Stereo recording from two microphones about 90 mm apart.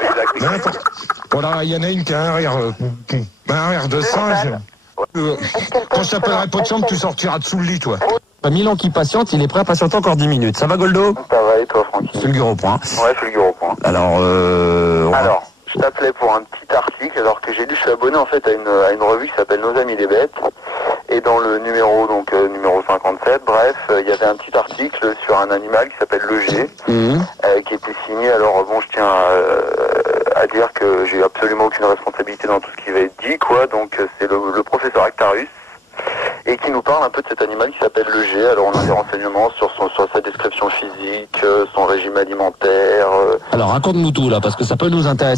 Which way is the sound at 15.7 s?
45° left (ahead or behind).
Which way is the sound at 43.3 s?
60° left (ahead or behind).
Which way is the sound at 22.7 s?
25° left (ahead or behind).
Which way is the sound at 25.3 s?
35° left (ahead or behind).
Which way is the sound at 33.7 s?
35° left (ahead or behind).